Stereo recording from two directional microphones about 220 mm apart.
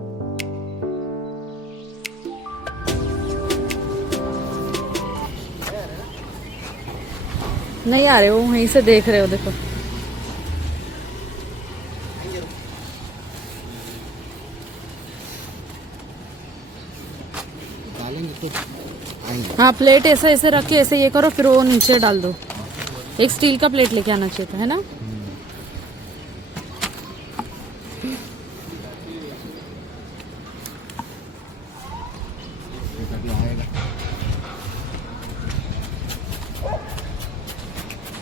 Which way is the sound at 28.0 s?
10° right (ahead or behind).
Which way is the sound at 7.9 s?
15° right (ahead or behind).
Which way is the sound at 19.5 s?
15° right (ahead or behind).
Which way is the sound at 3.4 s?
Centre (ahead or behind).